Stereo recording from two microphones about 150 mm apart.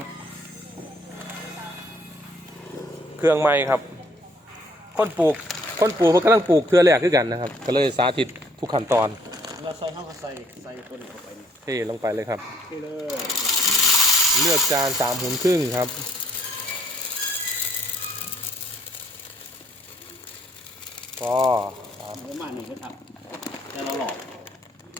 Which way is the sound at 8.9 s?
20° right (ahead or behind).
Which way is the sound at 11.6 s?
20° right (ahead or behind).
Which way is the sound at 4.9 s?
10° right (ahead or behind).